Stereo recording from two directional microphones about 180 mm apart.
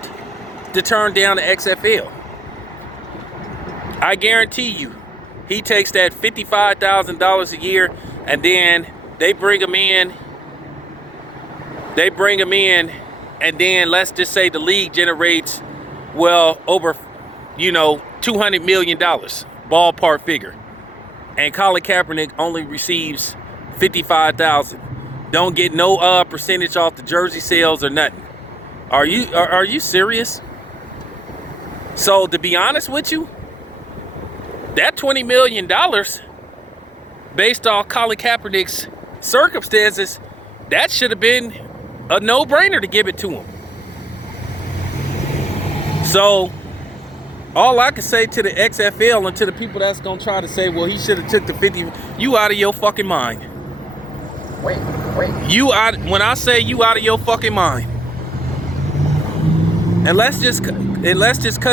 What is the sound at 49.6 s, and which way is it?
Speech, 25° left (ahead or behind).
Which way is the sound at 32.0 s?
15° left (ahead or behind).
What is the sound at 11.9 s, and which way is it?
Speech, 10° left (ahead or behind).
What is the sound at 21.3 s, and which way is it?
Speech, 10° left (ahead or behind).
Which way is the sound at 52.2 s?
5° left (ahead or behind).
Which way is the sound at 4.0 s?
10° left (ahead or behind).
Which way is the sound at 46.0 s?
10° left (ahead or behind).